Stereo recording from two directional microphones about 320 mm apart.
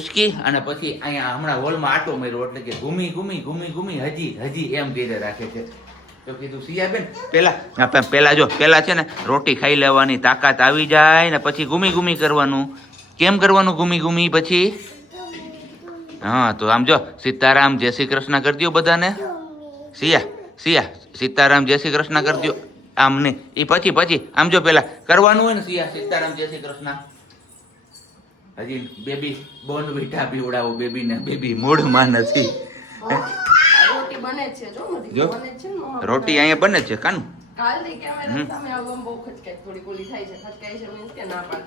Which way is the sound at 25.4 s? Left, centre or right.
Centre.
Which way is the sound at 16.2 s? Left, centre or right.
Centre.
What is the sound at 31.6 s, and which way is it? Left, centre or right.
A child's voice, centre.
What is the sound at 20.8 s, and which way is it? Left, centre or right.
A man's voice, centre.